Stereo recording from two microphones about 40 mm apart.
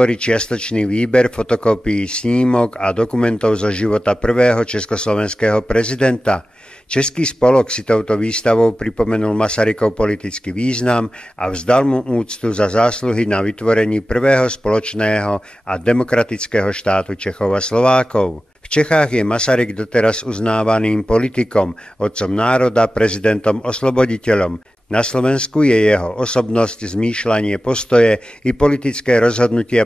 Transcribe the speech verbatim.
čiastočný výber, fotokópií snímok a dokumentov zo života prvého československého prezidenta. Český spolok si touto výstavou pripomenul Masarykov politický význam a vzdal mu úctu za zásluhy na vytvorení prvého spoločného a demokratického štátu Čechov a Slovákov. V Čechách je Masaryk doteraz uznávaným politikom, otcom národa, prezidentom, osloboditeľom. Na Slovensku je jeho osobnosť, zmýšľanie, postoje i politické rozhodnutia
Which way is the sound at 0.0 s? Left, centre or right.
Left.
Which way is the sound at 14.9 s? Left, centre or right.
Left.